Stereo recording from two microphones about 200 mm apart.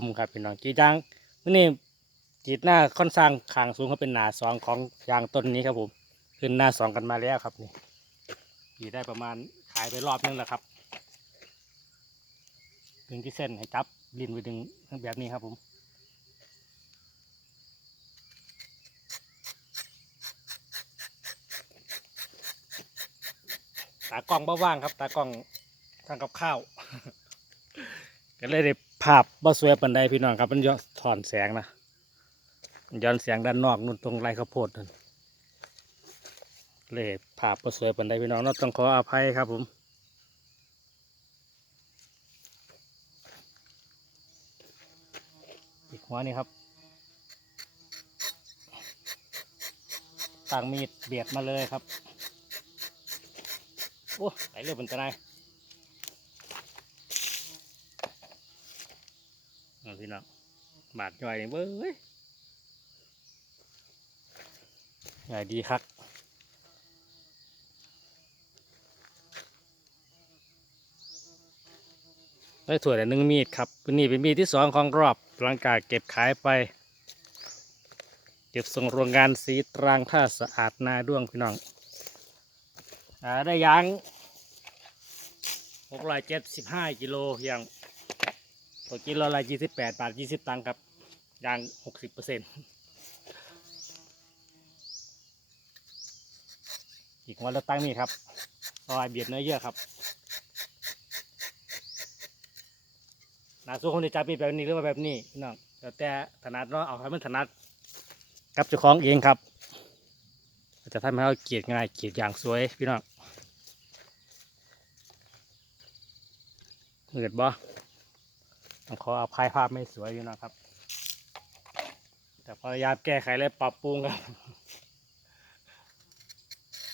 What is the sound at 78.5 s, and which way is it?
Speech, centre (ahead or behind).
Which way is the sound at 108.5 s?
15° right (ahead or behind).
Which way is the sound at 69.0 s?
60° left (ahead or behind).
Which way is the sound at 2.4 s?
15° right (ahead or behind).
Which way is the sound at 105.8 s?
5° right (ahead or behind).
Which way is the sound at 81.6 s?
55° left (ahead or behind).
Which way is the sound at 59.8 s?
5° right (ahead or behind).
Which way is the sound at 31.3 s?
15° right (ahead or behind).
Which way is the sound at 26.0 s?
Centre (ahead or behind).